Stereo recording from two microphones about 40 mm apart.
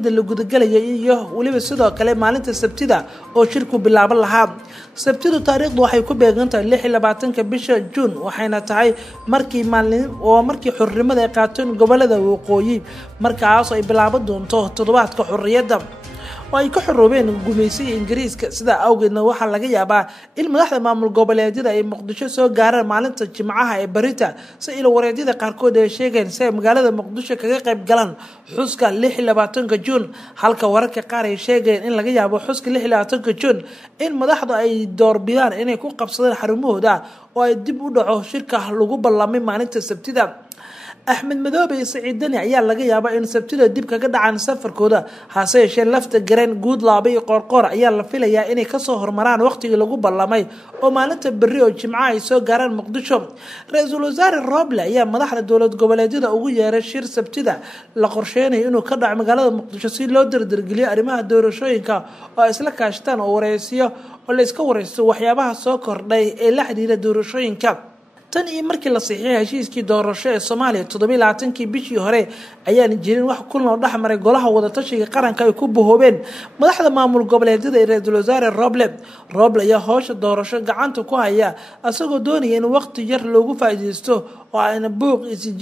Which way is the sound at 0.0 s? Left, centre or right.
Centre.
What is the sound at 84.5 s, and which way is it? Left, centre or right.
Speech, centre.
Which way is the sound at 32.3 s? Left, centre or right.
Right.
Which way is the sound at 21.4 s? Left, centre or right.
Centre.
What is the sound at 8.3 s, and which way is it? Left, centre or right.
A man's voice, centre.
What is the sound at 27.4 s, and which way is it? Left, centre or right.
Speech, centre.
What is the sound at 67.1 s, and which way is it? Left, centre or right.
Speech, right.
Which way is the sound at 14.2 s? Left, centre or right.
Centre.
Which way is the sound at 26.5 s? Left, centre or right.
Centre.